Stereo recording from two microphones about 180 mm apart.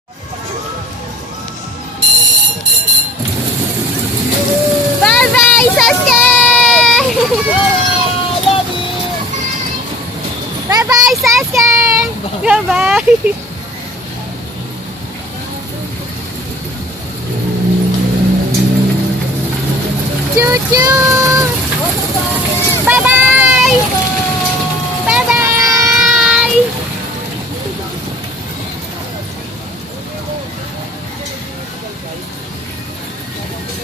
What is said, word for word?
Bye-bye, Sasuke! Bye-bye, Sasuke! Bye-bye! Choo-choo! Bye-bye! Bye-bye!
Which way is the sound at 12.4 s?
5° right (ahead or behind).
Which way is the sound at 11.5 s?
15° right (ahead or behind).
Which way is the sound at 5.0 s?
5° left (ahead or behind).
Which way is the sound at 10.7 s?
20° right (ahead or behind).